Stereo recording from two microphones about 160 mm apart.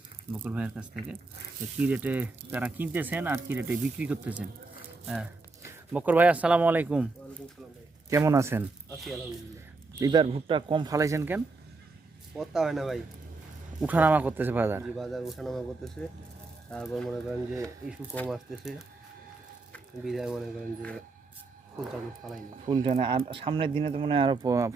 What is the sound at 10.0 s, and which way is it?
Speech, 30° right (ahead or behind).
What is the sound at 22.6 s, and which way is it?
Speech, 25° right (ahead or behind).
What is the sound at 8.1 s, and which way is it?
Speech, 20° right (ahead or behind).